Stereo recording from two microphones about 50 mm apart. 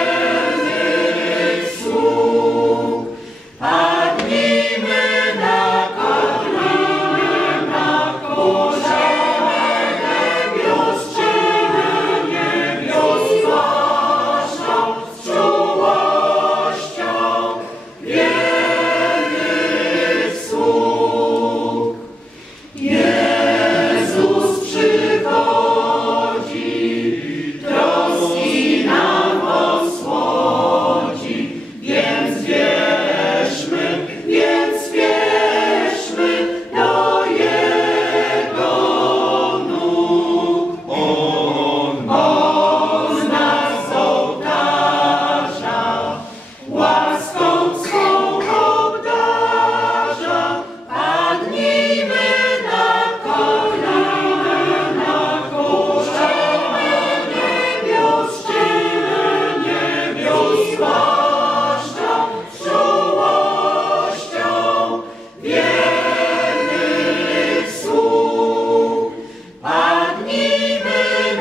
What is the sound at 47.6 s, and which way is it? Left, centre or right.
Choir, centre.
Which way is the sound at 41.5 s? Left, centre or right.
Centre.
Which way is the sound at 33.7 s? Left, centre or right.
Centre.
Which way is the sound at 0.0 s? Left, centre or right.
Centre.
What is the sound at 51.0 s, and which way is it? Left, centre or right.
Choir, centre.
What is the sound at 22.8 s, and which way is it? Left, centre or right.
Choir, centre.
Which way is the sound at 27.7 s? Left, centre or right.
Centre.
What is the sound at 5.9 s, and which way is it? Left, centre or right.
Choir, left.